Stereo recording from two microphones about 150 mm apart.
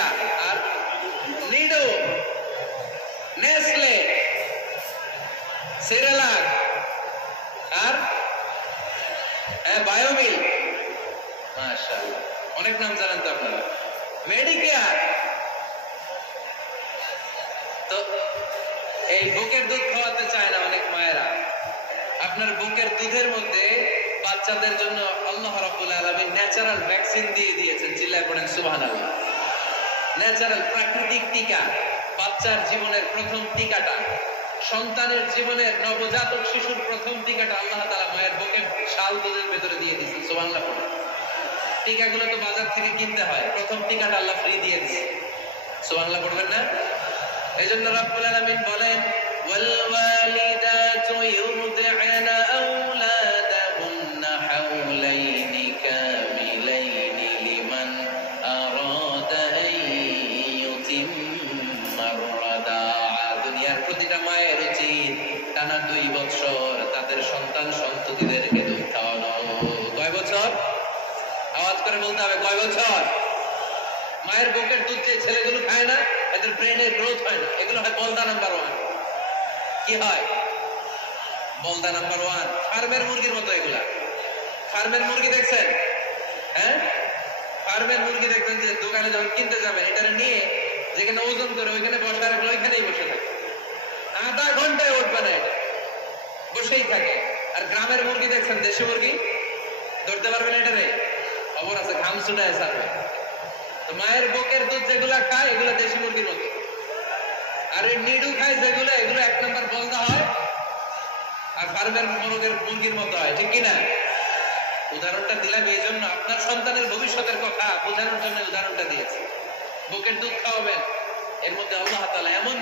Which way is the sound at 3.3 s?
30° left (ahead or behind).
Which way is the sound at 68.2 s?
30° left (ahead or behind).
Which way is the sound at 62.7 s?
30° left (ahead or behind).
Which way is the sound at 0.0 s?
30° left (ahead or behind).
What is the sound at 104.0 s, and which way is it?
A man's voice, 30° left (ahead or behind).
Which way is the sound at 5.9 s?
30° left (ahead or behind).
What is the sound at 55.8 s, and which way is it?
Music, 35° left (ahead or behind).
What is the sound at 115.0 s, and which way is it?
A man's voice, 30° left (ahead or behind).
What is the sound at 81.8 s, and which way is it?
A man's voice, 35° left (ahead or behind).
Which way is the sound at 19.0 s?
30° left (ahead or behind).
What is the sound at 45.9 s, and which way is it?
A man's voice, 30° left (ahead or behind).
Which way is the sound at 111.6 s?
30° left (ahead or behind).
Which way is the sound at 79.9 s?
30° left (ahead or behind).